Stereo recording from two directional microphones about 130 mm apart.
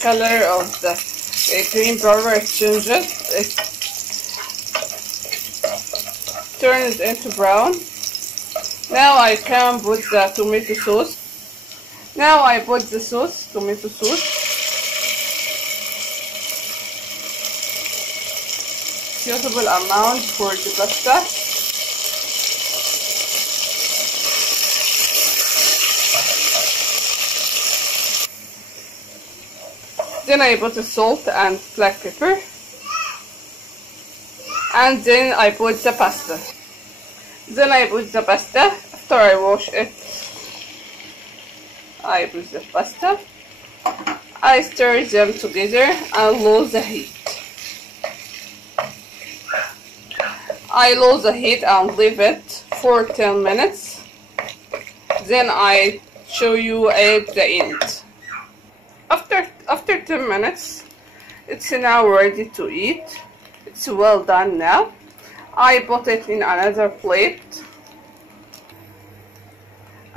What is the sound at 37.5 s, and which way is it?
Speech, 15° right (ahead or behind).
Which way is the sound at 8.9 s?
Centre (ahead or behind).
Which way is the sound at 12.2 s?
15° right (ahead or behind).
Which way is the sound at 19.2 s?
10° right (ahead or behind).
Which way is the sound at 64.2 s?
15° right (ahead or behind).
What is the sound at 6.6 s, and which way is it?
Speech, centre (ahead or behind).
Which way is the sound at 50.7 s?
5° right (ahead or behind).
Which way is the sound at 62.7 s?
20° right (ahead or behind).